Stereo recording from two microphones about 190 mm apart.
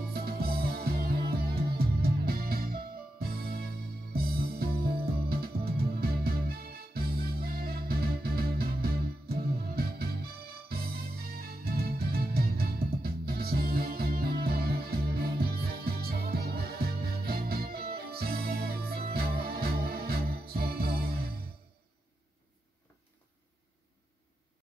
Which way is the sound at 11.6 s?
55° right (ahead or behind).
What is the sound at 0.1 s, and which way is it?
Music, 55° right (ahead or behind).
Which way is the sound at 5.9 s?
55° right (ahead or behind).